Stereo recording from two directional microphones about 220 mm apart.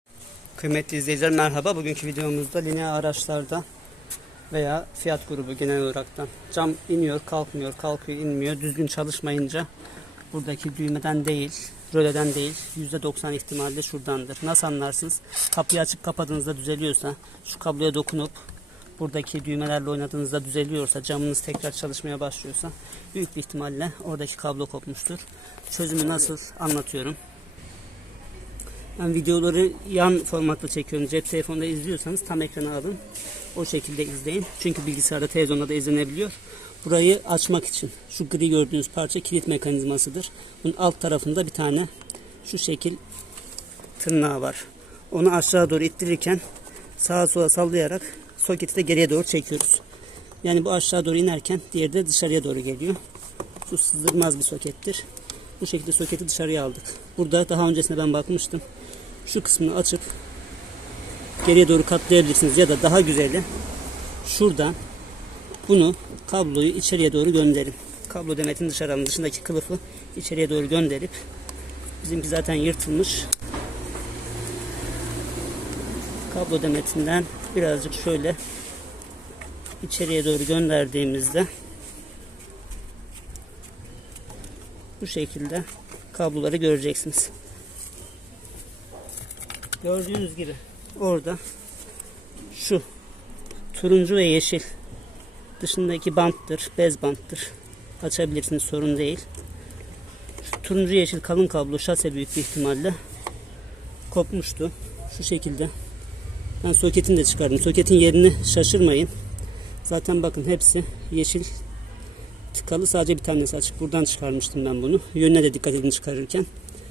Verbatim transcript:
Kıymetli izleyiciler merhaba. Bugünkü videomuzda lineer araçlarda veya Fiat grubu genel olaraktan cam iniyor, kalkmıyor, kalkıyor, inmiyor. Düzgün çalışmayınca buradaki düğmeden değil, röleden değil, yüzde doksan ihtimalle şuradandır. Nasıl anlarsınız? Kapıyı açıp kapadığınızda düzeliyorsa, şu kabloya dokunup buradaki düğmelerle oynadığınızda düzeliyorsa, camınız tekrar çalışmaya başlıyorsa büyük bir ihtimalle oradaki kablo kopmuştur. Çözümü nasıl anlatıyorum. Ben videoları yan formatla çekiyorum. Cep telefonunda izliyorsanız tam ekrana alın. O şekilde izleyin. Çünkü bilgisayarda, televizyonda da izlenebiliyor. Burayı açmak için şu gri gördüğünüz parça kilit mekanizmasıdır. Bunun alt tarafında bir tane şu şekil tırnağı var. Onu aşağı doğru ittirirken sağa sola sallayarak soketi de geriye doğru çekiyoruz. Yani bu aşağı doğru inerken diğeri de dışarıya doğru geliyor. Şu sızdırmaz bir sokettir. Bu şekilde soketi dışarıya aldık. Burada daha öncesinde ben bakmıştım. Şu kısmını açıp geriye doğru katlayabilirsiniz. Ya da daha güzeli şuradan bunu kabloyu içeriye doğru gönderin. Kablo demetin dışarı alın. Dışındaki kılıfı içeriye doğru gönderip, bizimki zaten yırtılmış, kablo demetinden birazcık şöyle içeriye doğru gönderdiğimizde bu şekilde kabloları göreceksiniz. Gördüğünüz gibi orada şu turuncu ve yeşil dışındaki banttır, bez banttır. Açabilirsiniz, sorun değil. Şu turuncu yeşil kalın kablo şase büyük bir ihtimalle kopmuştu. Şu şekilde. Ben soketini de çıkardım. Soketin yerini şaşırmayın. Zaten bakın hepsi yeşil tıkalı, sadece bir tanesi açık. Buradan çıkarmıştım ben bunu. Yönüne de dikkat edin çıkarırken.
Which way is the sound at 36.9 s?
20° right (ahead or behind).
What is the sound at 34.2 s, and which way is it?
Speech, centre (ahead or behind).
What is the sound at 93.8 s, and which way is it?
Speech, 5° right (ahead or behind).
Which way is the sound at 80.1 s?
5° left (ahead or behind).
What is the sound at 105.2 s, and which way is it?
Speech, 20° right (ahead or behind).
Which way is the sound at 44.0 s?
5° left (ahead or behind).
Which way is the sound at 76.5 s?
5° left (ahead or behind).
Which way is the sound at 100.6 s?
Centre (ahead or behind).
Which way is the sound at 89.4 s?
50° left (ahead or behind).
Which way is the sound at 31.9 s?
15° left (ahead or behind).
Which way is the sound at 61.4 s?
30° right (ahead or behind).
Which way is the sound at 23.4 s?
10° right (ahead or behind).